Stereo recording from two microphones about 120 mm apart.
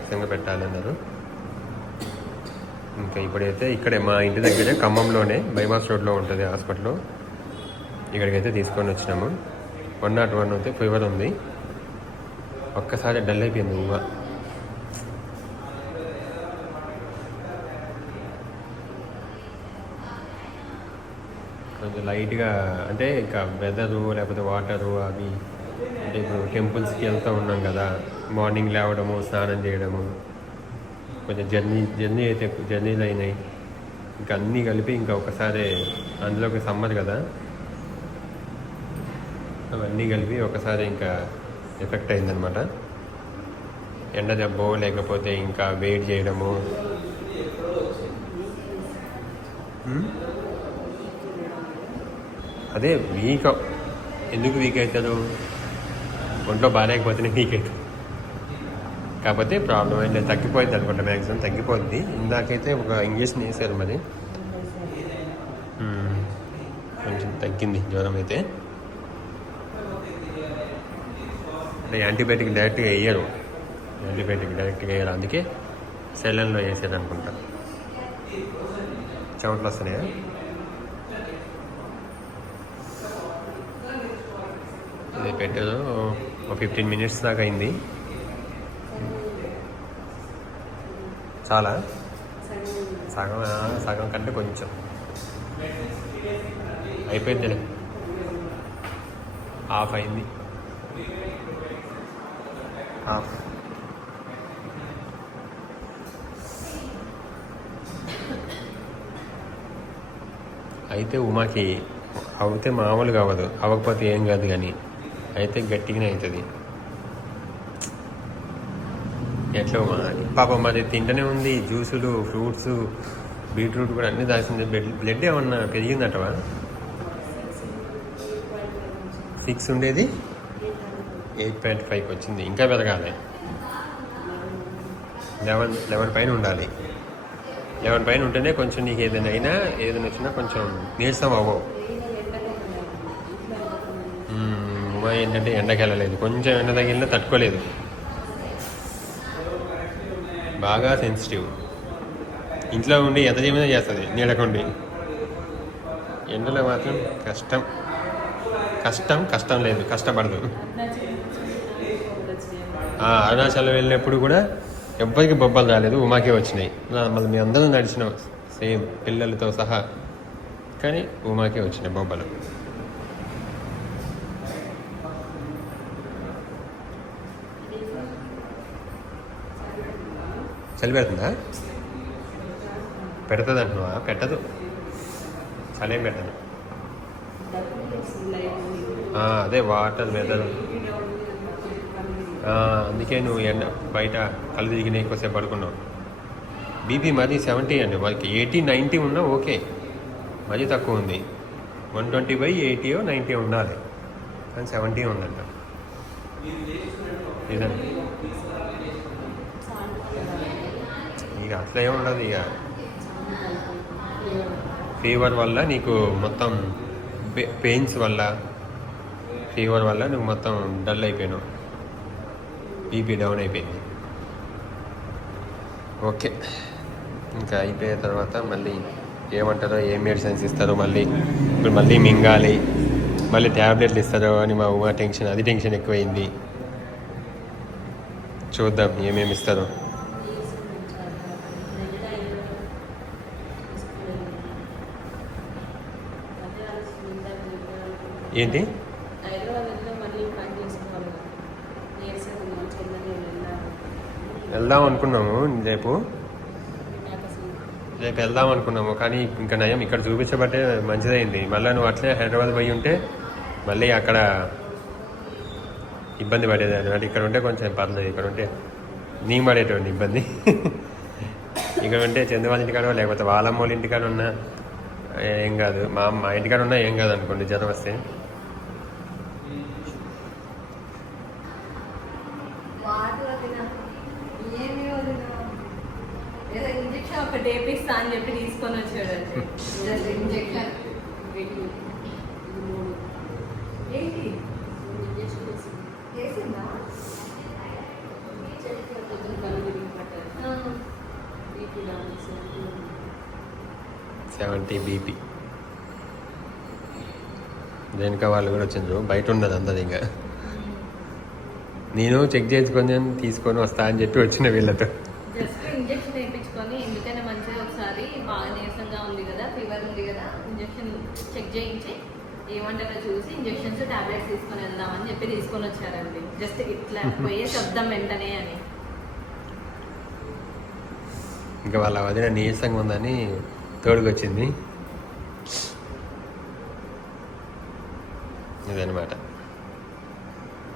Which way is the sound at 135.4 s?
20° right (ahead or behind).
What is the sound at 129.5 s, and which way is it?
A man's voice, 25° right (ahead or behind).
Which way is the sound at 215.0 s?
15° right (ahead or behind).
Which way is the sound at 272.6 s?
15° right (ahead or behind).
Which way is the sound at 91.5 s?
20° right (ahead or behind).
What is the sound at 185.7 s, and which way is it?
Speech, 10° right (ahead or behind).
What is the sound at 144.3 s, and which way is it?
Music, 5° right (ahead or behind).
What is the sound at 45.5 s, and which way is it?
A man's voice, 10° right (ahead or behind).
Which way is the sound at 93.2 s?
20° right (ahead or behind).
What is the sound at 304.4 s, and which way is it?
A man's voice, 10° right (ahead or behind).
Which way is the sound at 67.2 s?
Centre (ahead or behind).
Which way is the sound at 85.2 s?
5° right (ahead or behind).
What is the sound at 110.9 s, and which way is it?
A man's voice, 10° right (ahead or behind).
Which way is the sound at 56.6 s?
15° right (ahead or behind).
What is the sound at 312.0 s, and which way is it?
A man's voice, 10° right (ahead or behind).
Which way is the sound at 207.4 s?
15° right (ahead or behind).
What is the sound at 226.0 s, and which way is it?
A man's voice, centre (ahead or behind).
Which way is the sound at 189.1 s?
15° right (ahead or behind).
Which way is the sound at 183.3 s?
10° right (ahead or behind).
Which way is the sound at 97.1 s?
10° right (ahead or behind).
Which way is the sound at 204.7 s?
20° right (ahead or behind).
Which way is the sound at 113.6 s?
15° right (ahead or behind).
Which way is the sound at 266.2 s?
15° right (ahead or behind).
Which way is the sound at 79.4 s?
20° right (ahead or behind).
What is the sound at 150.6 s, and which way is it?
Speech, 5° right (ahead or behind).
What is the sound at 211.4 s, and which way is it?
Speech, 20° right (ahead or behind).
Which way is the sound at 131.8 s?
10° right (ahead or behind).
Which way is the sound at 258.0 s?
5° right (ahead or behind).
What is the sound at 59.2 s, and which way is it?
A man's voice, 10° right (ahead or behind).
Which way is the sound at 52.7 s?
20° right (ahead or behind).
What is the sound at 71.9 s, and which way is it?
A man's voice, 20° right (ahead or behind).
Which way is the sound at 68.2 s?
Centre (ahead or behind).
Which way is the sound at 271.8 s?
5° right (ahead or behind).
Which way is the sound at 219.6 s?
10° right (ahead or behind).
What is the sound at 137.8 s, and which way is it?
Speech, 15° right (ahead or behind).